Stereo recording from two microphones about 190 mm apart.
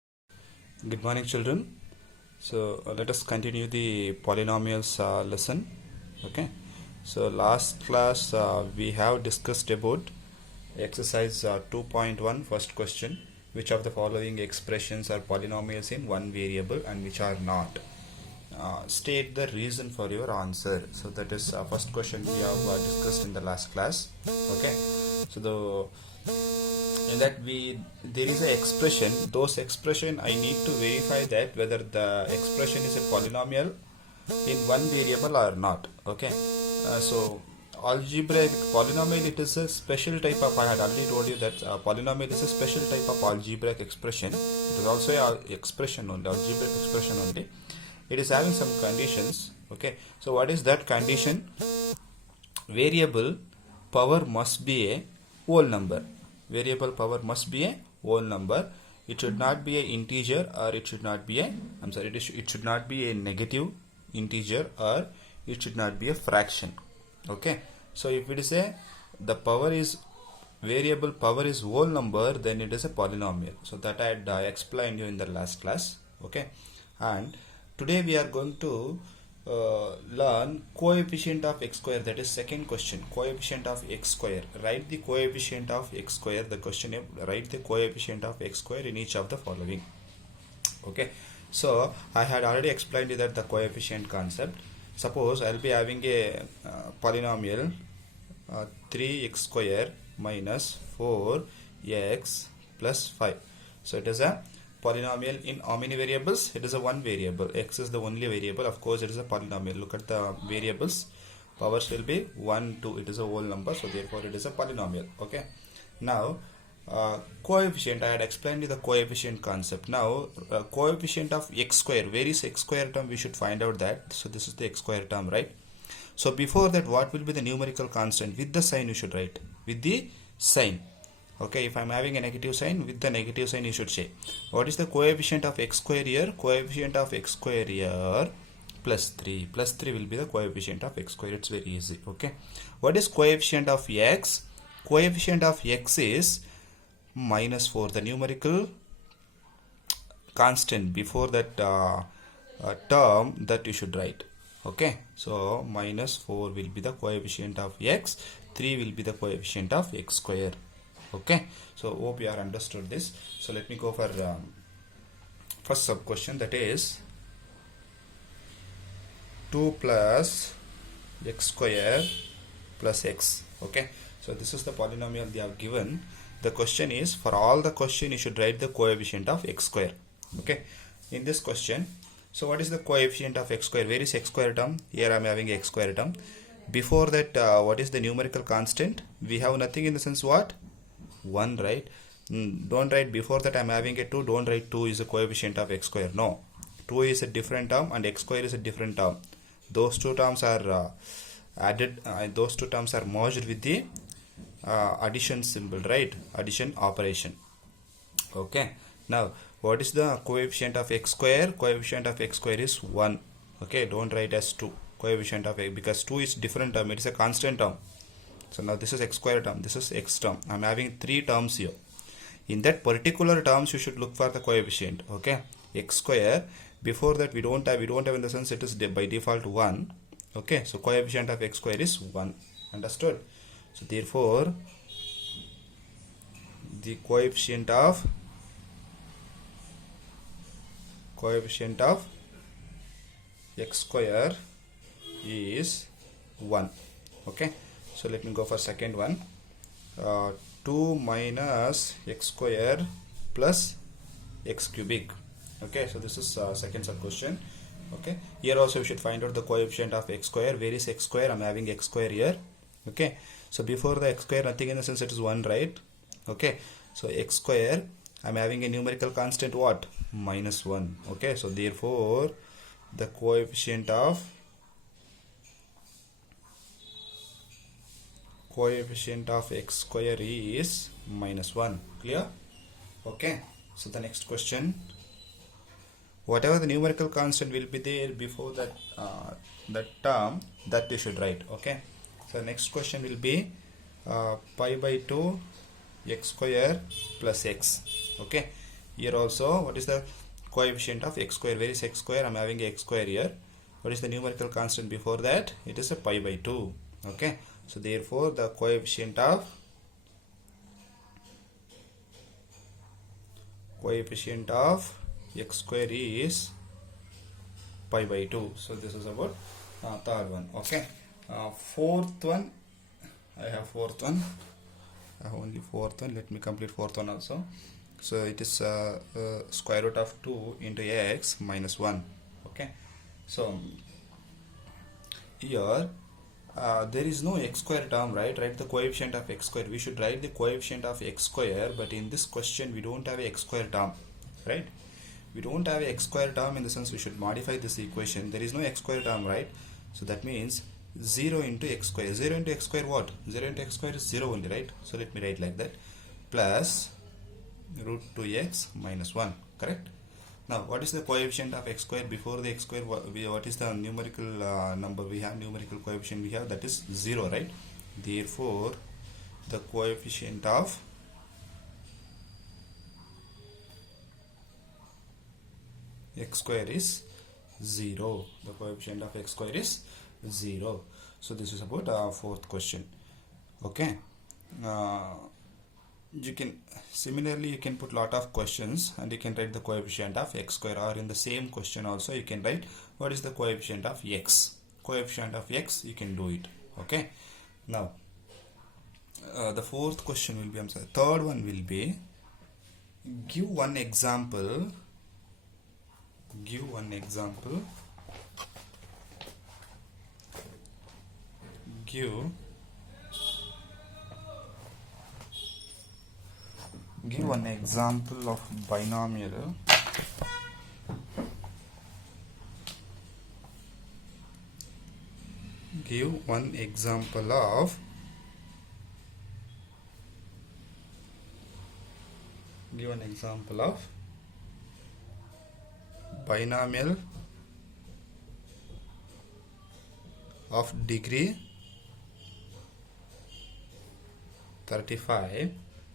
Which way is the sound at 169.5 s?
50° left (ahead or behind).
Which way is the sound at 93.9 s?
45° left (ahead or behind).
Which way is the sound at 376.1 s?
40° left (ahead or behind).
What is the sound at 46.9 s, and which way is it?
Speech, 25° left (ahead or behind).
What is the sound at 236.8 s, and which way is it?
Speech, 45° left (ahead or behind).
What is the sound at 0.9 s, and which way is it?
Speech, 35° left (ahead or behind).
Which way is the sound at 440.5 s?
45° left (ahead or behind).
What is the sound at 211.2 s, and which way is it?
Speech, 40° left (ahead or behind).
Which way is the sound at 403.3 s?
45° left (ahead or behind).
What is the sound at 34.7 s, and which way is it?
Speech, 25° left (ahead or behind).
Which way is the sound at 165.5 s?
35° left (ahead or behind).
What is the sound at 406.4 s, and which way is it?
Speech, 35° left (ahead or behind).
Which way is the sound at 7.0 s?
30° left (ahead or behind).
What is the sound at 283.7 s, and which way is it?
Speech, 40° left (ahead or behind).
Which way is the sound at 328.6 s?
50° left (ahead or behind).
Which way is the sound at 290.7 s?
20° left (ahead or behind).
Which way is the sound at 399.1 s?
35° left (ahead or behind).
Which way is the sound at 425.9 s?
45° left (ahead or behind).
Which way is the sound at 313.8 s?
40° left (ahead or behind).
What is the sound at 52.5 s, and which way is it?
Speech, 35° left (ahead or behind).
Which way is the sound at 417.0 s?
5° left (ahead or behind).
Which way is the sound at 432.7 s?
55° left (ahead or behind).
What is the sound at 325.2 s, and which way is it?
Speech, 45° left (ahead or behind).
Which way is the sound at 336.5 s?
35° left (ahead or behind).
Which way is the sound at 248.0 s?
40° left (ahead or behind).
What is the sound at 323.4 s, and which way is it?
Speech, 45° left (ahead or behind).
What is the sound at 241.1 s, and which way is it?
Speech, 45° left (ahead or behind).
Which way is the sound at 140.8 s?
30° left (ahead or behind).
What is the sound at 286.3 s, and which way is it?
Speech, 45° left (ahead or behind).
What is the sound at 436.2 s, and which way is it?
Speech, 45° left (ahead or behind).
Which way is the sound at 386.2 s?
35° left (ahead or behind).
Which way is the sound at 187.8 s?
45° left (ahead or behind).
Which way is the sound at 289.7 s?
Centre (ahead or behind).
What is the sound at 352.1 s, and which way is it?
Speech, 40° left (ahead or behind).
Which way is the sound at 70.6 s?
30° left (ahead or behind).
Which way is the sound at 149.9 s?
35° left (ahead or behind).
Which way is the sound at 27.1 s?
25° left (ahead or behind).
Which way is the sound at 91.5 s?
40° left (ahead or behind).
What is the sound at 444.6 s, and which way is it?
Speech, 50° left (ahead or behind).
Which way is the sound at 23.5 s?
20° left (ahead or behind).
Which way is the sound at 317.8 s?
35° left (ahead or behind).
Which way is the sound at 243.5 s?
45° left (ahead or behind).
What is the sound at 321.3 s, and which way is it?
Speech, 50° left (ahead or behind).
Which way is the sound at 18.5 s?
30° left (ahead or behind).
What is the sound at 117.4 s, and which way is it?
Speech, 30° left (ahead or behind).